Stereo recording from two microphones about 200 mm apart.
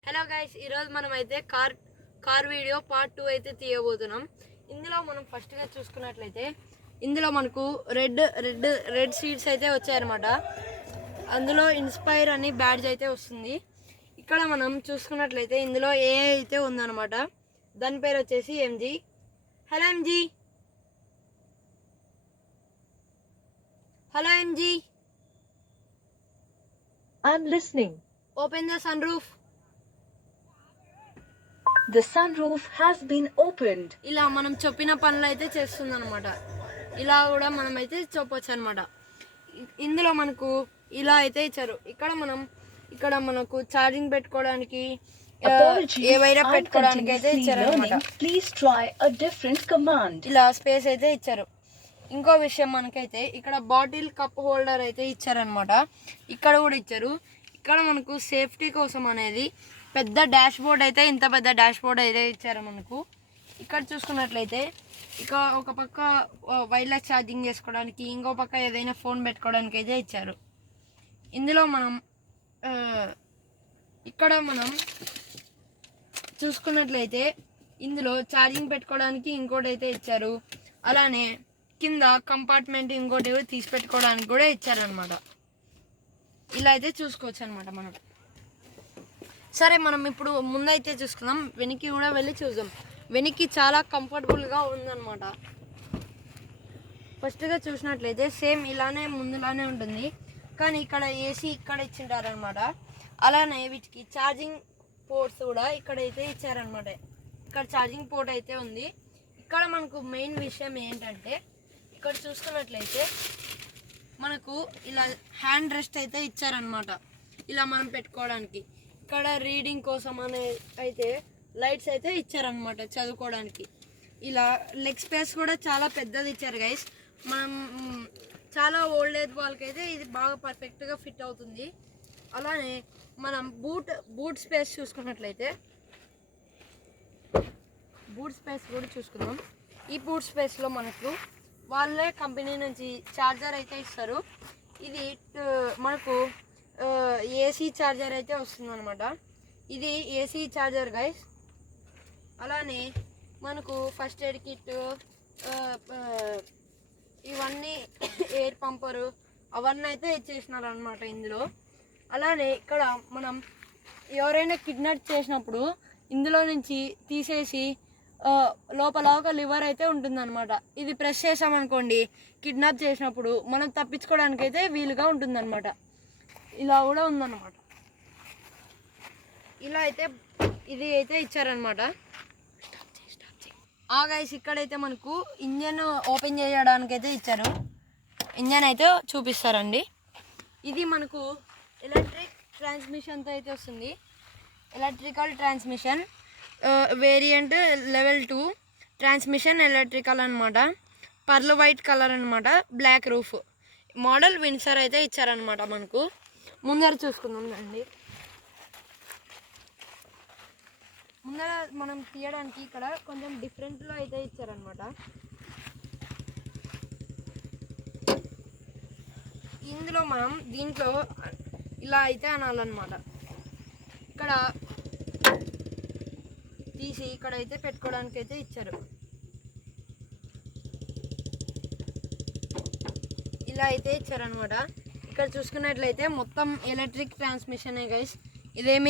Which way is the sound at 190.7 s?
40° right (ahead or behind).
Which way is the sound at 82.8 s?
85° right.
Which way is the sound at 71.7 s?
50° right (ahead or behind).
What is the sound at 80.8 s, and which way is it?
Speech, 55° right (ahead or behind).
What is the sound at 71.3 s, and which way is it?
Speech, 55° right (ahead or behind).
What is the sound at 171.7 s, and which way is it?
Speech, 65° right (ahead or behind).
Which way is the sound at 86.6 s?
60° right (ahead or behind).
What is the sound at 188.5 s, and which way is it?
Speech, 40° right (ahead or behind).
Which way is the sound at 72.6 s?
55° right (ahead or behind).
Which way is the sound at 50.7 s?
45° left (ahead or behind).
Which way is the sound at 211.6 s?
30° right (ahead or behind).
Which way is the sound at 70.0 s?
55° right (ahead or behind).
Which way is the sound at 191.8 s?
80° right.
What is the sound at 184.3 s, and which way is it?
Speech, centre (ahead or behind).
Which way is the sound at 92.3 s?
5° right (ahead or behind).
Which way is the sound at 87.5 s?
45° right (ahead or behind).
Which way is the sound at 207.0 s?
10° left (ahead or behind).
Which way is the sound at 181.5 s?
50° right (ahead or behind).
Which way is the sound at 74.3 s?
35° right (ahead or behind).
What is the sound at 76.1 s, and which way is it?
Speech, 30° right (ahead or behind).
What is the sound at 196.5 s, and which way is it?
Speech, 65° right (ahead or behind).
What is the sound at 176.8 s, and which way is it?
Speech, 55° right (ahead or behind).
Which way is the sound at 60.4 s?
40° left (ahead or behind).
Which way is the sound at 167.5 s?
25° right (ahead or behind).